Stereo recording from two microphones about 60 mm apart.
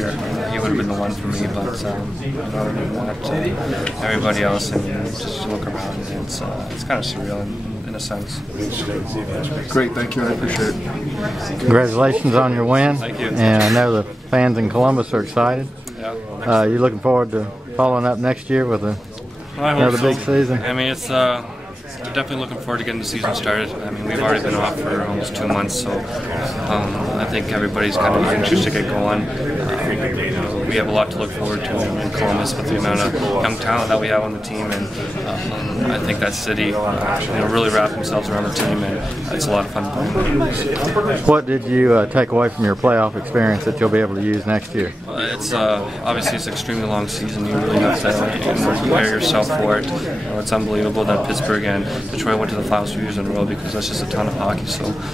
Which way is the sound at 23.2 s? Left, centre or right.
Centre.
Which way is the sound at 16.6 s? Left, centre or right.
Centre.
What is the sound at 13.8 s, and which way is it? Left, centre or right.
Speech, centre.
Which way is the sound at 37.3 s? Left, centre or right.
Centre.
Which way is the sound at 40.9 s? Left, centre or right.
Centre.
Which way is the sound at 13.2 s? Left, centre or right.
Centre.